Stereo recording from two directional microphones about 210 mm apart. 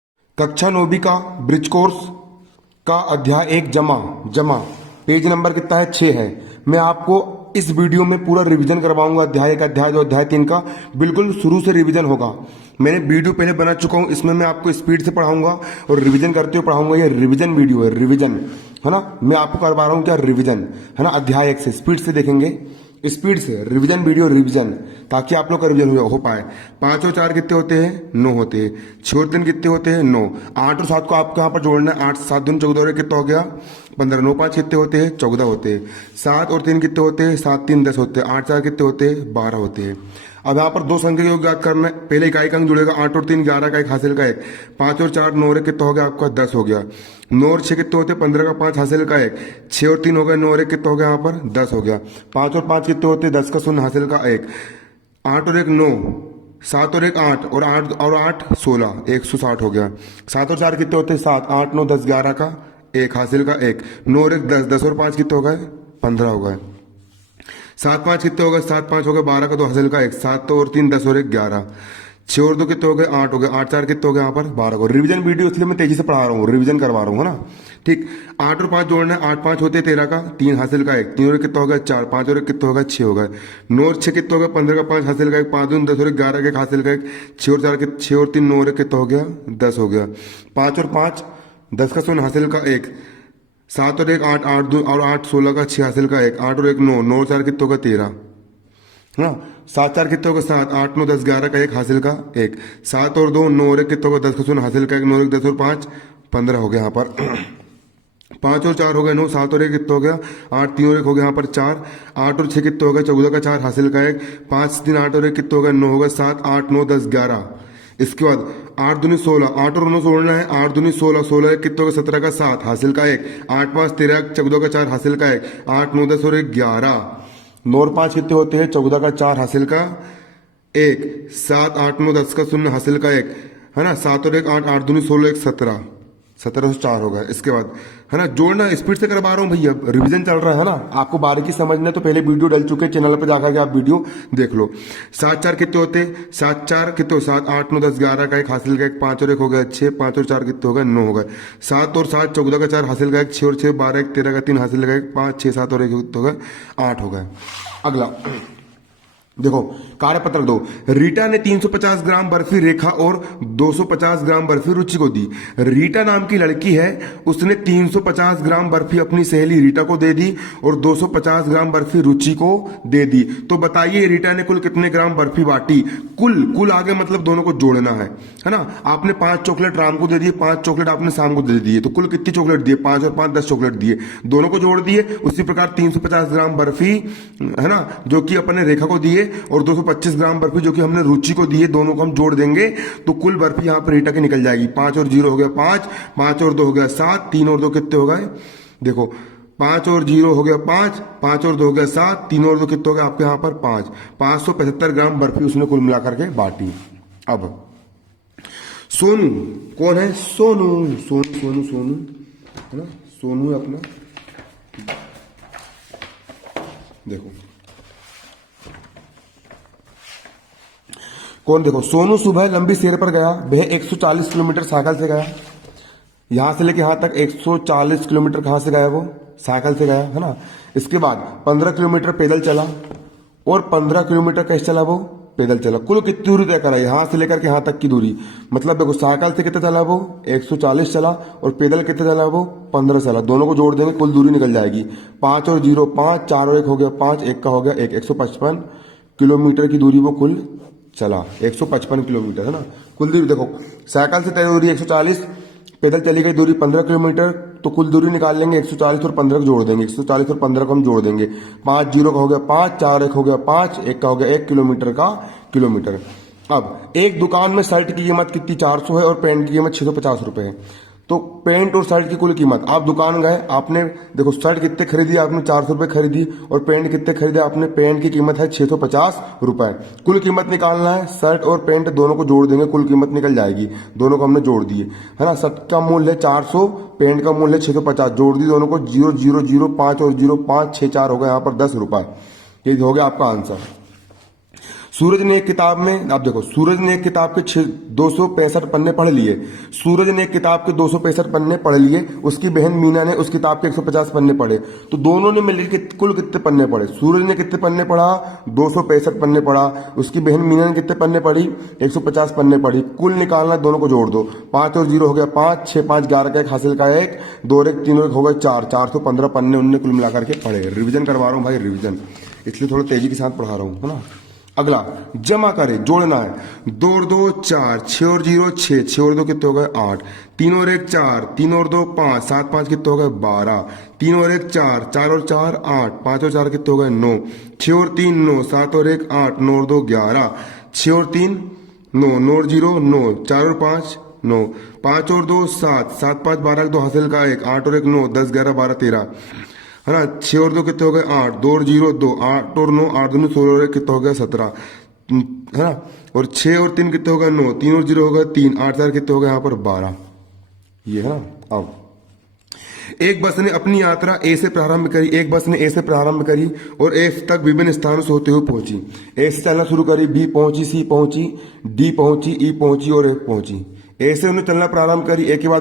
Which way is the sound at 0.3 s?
35° right (ahead or behind).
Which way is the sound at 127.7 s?
30° right (ahead or behind).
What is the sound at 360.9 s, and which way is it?
A man's voice, 30° right (ahead or behind).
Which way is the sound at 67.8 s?
55° right (ahead or behind).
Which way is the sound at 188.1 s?
55° right (ahead or behind).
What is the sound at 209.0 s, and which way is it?
A man's voice, 55° right (ahead or behind).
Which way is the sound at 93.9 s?
55° right (ahead or behind).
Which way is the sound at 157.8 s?
25° right (ahead or behind).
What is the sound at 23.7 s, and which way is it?
A man's voice, 25° right (ahead or behind).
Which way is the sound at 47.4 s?
55° right (ahead or behind).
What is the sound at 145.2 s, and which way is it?
Speech, 55° right (ahead or behind).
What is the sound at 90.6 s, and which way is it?
A man's voice, 45° right (ahead or behind).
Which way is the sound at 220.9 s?
30° right (ahead or behind).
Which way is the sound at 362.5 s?
45° right (ahead or behind).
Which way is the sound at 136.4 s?
40° right (ahead or behind).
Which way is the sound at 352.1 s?
55° right (ahead or behind).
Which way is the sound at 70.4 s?
55° right (ahead or behind).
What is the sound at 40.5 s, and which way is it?
A man's voice, 35° right (ahead or behind).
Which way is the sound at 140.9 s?
25° right (ahead or behind).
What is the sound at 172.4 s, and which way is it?
A man's voice, 45° right (ahead or behind).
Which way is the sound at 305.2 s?
25° right (ahead or behind).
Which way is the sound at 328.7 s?
55° right (ahead or behind).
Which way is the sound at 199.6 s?
55° right (ahead or behind).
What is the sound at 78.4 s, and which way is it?
A man's voice, 55° right (ahead or behind).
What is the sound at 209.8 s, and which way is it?
Speech, 45° right (ahead or behind).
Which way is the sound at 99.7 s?
35° right (ahead or behind).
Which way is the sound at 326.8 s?
55° right (ahead or behind).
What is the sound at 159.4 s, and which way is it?
A man's voice, 20° right (ahead or behind).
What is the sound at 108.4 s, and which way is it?
A man's voice, 55° right (ahead or behind).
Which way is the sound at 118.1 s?
55° right (ahead or behind).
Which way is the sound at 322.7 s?
35° right (ahead or behind).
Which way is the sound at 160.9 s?
45° right (ahead or behind).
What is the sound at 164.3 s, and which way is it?
A man's voice, 55° right (ahead or behind).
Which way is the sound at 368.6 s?
35° right (ahead or behind).